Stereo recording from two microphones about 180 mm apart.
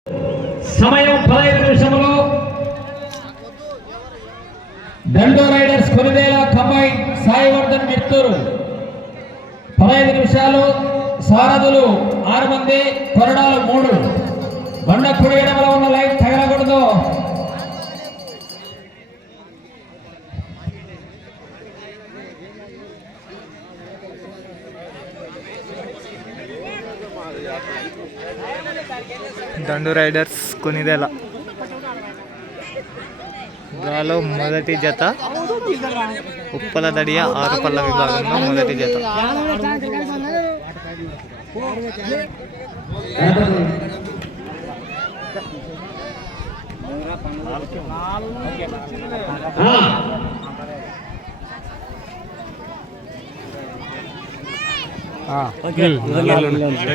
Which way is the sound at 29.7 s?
Centre (ahead or behind).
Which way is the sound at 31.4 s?
35° right (ahead or behind).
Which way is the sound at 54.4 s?
55° left (ahead or behind).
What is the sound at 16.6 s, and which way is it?
A man's voice, 25° left (ahead or behind).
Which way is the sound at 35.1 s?
45° right (ahead or behind).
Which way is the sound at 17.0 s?
20° left (ahead or behind).